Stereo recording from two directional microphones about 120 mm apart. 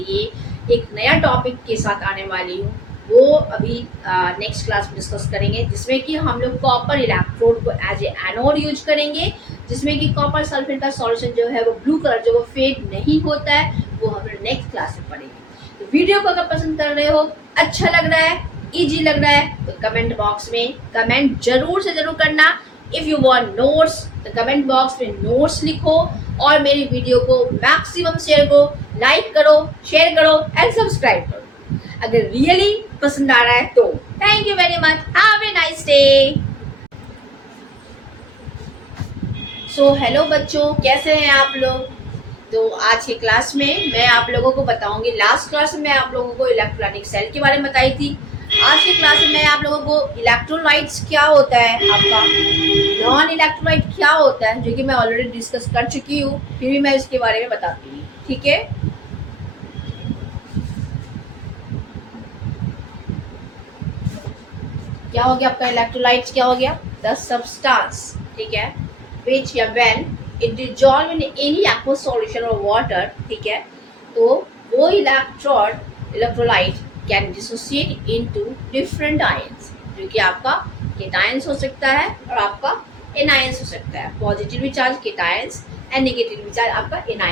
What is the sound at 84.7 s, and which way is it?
A woman's voice, centre (ahead or behind).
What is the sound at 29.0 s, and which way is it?
A woman's voice, 10° right (ahead or behind).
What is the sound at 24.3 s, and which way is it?
A woman's voice, 5° left (ahead or behind).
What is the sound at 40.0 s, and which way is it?
A woman's voice, 5° right (ahead or behind).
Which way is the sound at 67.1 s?
15° right (ahead or behind).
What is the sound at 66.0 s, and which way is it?
A woman's voice, 10° left (ahead or behind).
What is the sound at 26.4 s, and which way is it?
A woman's voice, centre (ahead or behind).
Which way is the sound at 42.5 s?
5° left (ahead or behind).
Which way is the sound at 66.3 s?
Centre (ahead or behind).